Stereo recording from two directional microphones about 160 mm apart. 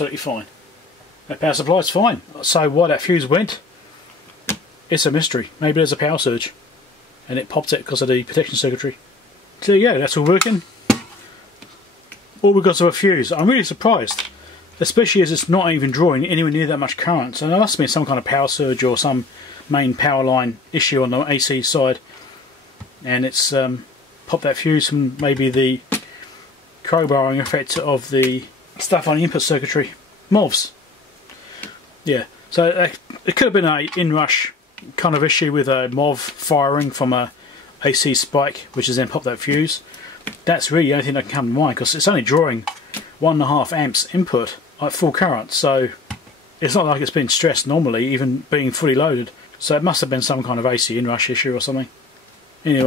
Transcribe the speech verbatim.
absolutely fine. That power supply is fine. So why that fuse went, it's a mystery. Maybe there's a power surge and it popped it because of the protection circuitry. So yeah, that's all working. All because of a fuse. I'm really surprised, especially as it's not even drawing anywhere near that much current. So there must have been some kind of power surge or some main power line issue on the A C side, and it's um, popped that fuse from maybe the crowbarring effect of the stuff on the input circuitry. M O Vs. Yeah, so uh, it could have been a inrush kind of issue with a M O V firing from a A C spike, which has then popped that fuse. That's really the only thing that can come to mind, because it's only drawing one and a half amps input at full current, so it's not like it's been stressed normally, even being fully loaded. So it must have been some kind of A C inrush issue or something. Anyway.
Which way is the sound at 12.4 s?
30° left (ahead or behind).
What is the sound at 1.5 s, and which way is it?
Speech, 25° left (ahead or behind).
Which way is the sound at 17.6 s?
25° left (ahead or behind).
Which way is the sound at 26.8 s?
25° left (ahead or behind).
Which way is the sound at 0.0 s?
25° left (ahead or behind).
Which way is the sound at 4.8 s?
30° left (ahead or behind).